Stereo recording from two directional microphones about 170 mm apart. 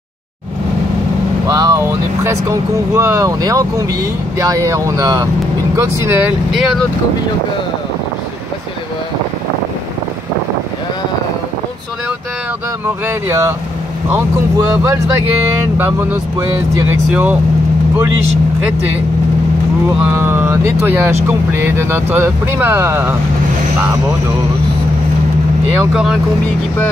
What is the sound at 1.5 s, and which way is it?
Speech, 20° right (ahead or behind).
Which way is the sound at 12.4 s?
10° right (ahead or behind).